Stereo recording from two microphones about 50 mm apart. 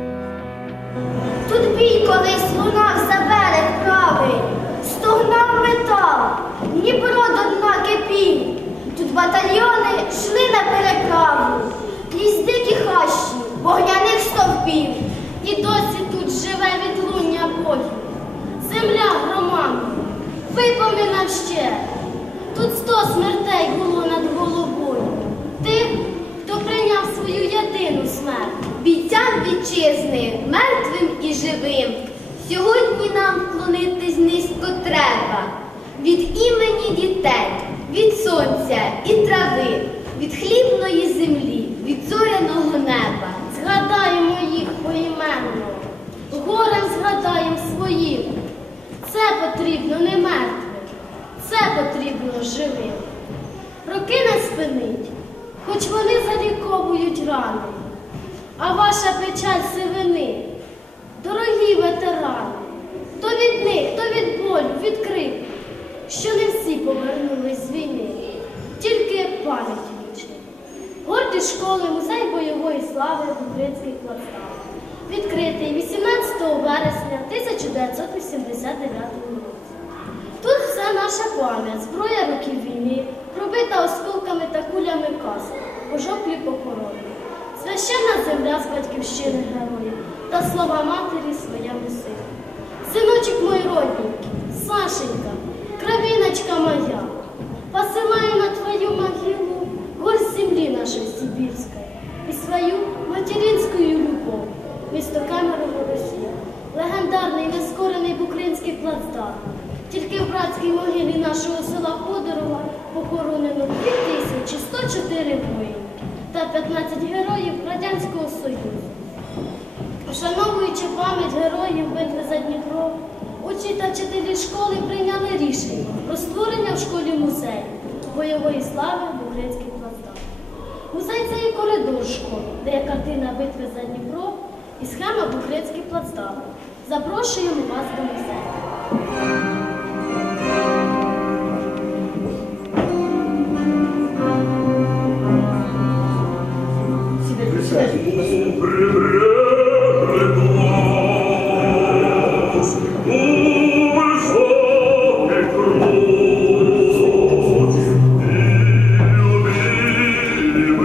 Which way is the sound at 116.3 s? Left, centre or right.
Centre.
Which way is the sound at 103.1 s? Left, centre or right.
Centre.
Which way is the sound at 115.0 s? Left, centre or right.
Centre.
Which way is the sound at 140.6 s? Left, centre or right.
Left.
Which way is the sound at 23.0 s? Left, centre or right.
Centre.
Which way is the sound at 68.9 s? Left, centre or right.
Centre.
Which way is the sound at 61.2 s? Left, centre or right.
Centre.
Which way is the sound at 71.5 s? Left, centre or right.
Centre.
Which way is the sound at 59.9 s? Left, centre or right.
Centre.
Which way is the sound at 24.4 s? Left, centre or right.
Centre.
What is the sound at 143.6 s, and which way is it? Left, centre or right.
Music, left.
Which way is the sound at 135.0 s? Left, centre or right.
Centre.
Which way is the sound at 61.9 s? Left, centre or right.
Centre.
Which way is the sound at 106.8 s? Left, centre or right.
Centre.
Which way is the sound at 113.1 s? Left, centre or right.
Centre.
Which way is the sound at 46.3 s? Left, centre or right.
Centre.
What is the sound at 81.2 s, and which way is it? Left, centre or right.
A woman's voice, centre.